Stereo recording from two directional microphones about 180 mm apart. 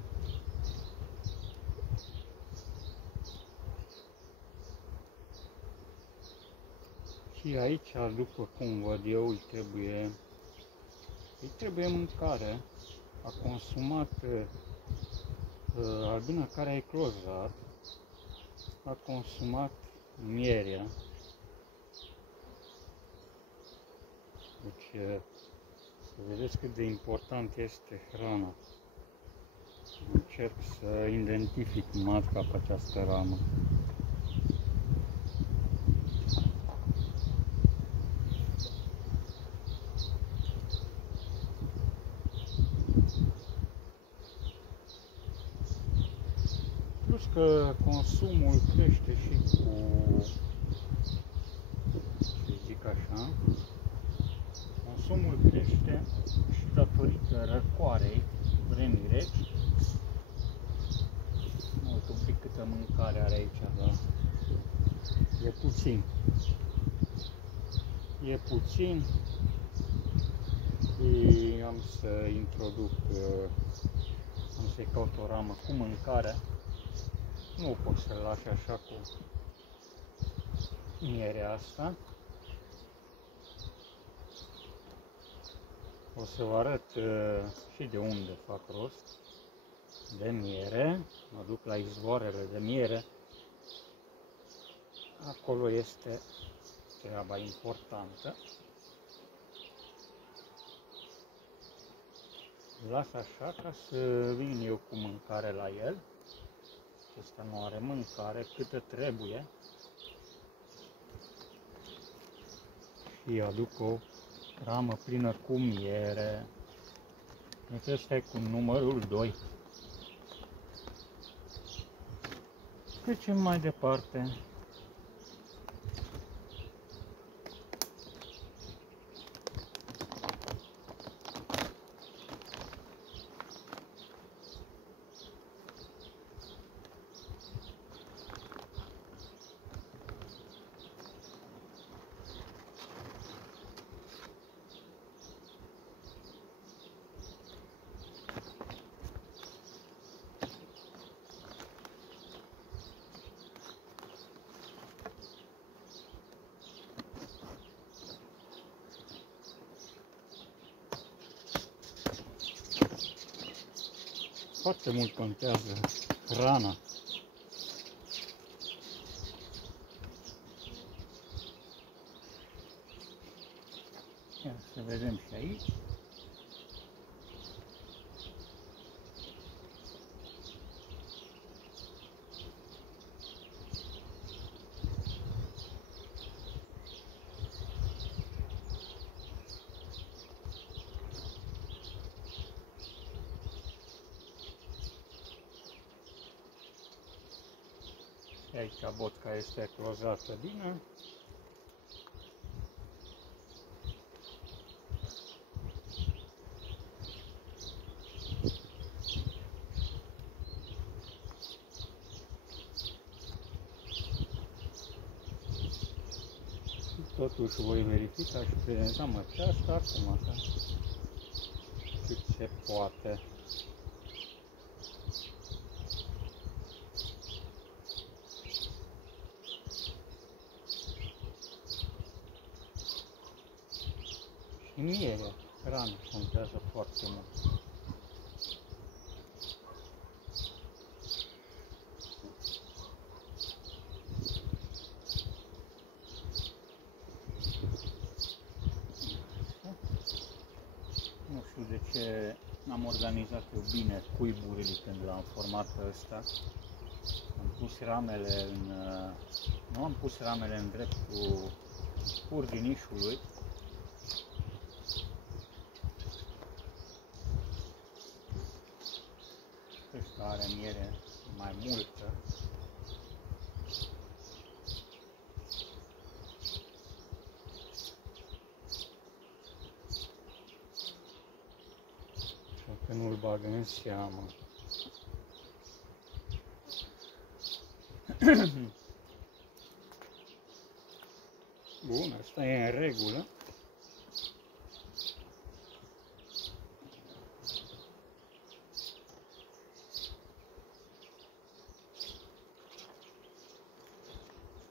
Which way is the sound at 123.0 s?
15° right (ahead or behind).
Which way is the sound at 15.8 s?
35° right (ahead or behind).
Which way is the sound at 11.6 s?
30° right (ahead or behind).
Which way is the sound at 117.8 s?
20° right (ahead or behind).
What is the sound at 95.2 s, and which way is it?
Speech, 25° right (ahead or behind).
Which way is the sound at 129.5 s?
20° right (ahead or behind).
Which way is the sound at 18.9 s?
35° right (ahead or behind).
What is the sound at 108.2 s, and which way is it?
Speech, 25° right (ahead or behind).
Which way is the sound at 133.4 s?
20° right (ahead or behind).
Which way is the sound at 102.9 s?
30° right (ahead or behind).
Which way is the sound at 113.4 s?
25° right (ahead or behind).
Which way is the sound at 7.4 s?
35° right (ahead or behind).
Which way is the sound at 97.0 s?
35° right (ahead or behind).